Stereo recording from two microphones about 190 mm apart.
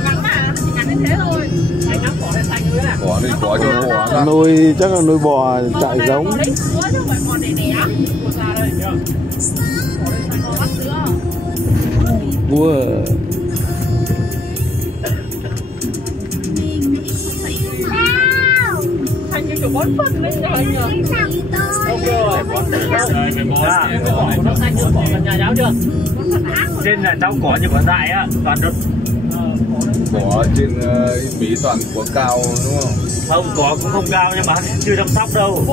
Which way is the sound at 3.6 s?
25° right (ahead or behind).